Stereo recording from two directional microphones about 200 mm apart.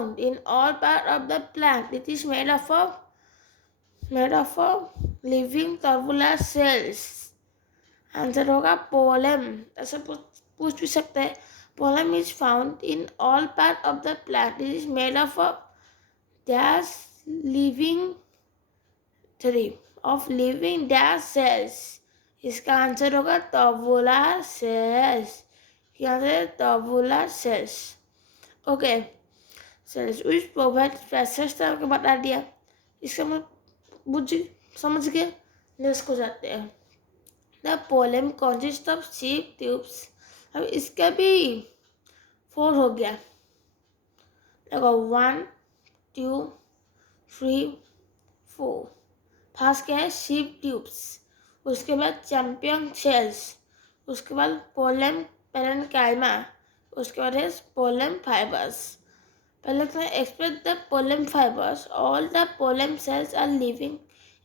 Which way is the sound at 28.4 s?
40° left (ahead or behind).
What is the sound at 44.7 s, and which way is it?
A woman's voice, 35° left (ahead or behind).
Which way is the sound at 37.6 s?
40° left (ahead or behind).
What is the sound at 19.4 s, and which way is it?
A woman's voice, 40° left (ahead or behind).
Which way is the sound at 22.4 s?
40° left (ahead or behind).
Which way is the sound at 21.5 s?
40° left (ahead or behind).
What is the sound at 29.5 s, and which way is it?
A woman's voice, 40° left (ahead or behind).